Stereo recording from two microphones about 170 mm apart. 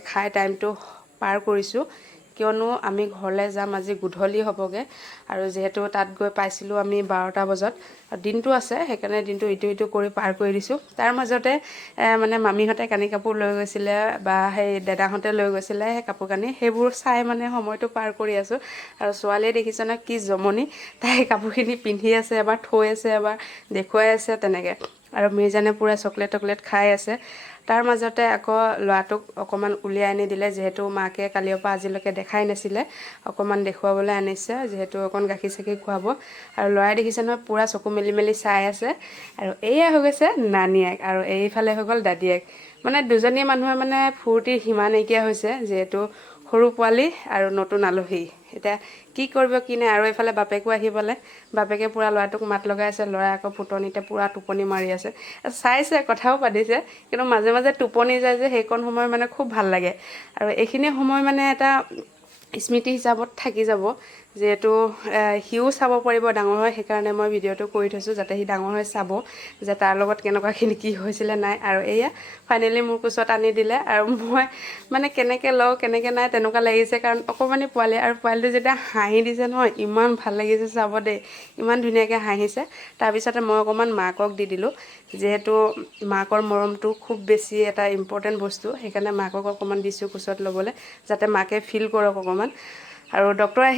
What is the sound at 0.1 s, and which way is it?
Speech, centre (ahead or behind).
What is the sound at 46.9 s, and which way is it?
A woman's voice, centre (ahead or behind).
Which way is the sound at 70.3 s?
Centre (ahead or behind).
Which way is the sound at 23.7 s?
Centre (ahead or behind).